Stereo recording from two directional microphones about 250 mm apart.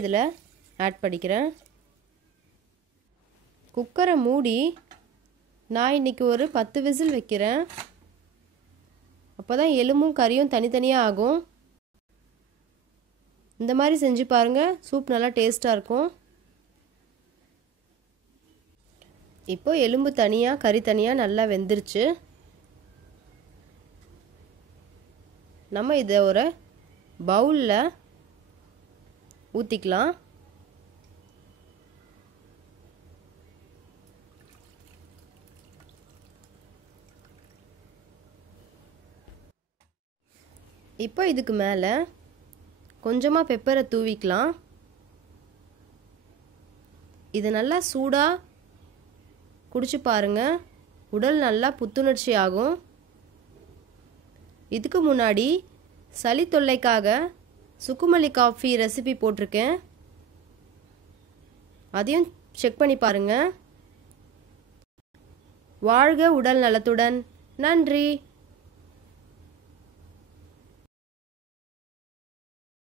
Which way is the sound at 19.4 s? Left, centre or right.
Right.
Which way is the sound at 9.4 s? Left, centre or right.
Right.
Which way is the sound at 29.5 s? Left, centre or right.
Right.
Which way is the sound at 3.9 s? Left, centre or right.
Right.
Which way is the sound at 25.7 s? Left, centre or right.
Right.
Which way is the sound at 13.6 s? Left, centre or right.
Right.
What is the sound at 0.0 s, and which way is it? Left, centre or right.
A woman's voice, right.